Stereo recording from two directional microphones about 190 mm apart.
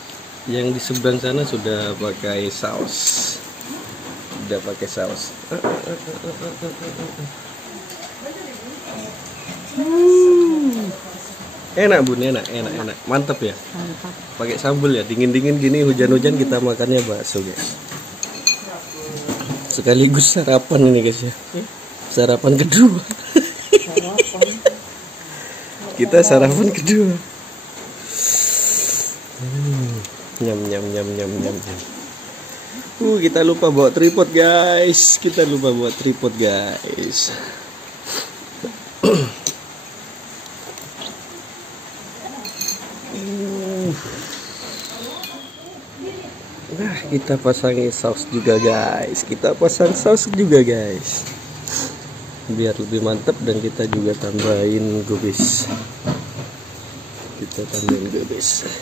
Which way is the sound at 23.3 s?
30° right (ahead or behind).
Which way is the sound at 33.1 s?
15° right (ahead or behind).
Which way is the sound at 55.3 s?
10° right (ahead or behind).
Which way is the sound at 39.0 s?
Centre (ahead or behind).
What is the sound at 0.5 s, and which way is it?
Speech, centre (ahead or behind).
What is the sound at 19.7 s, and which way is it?
Speech, 30° right (ahead or behind).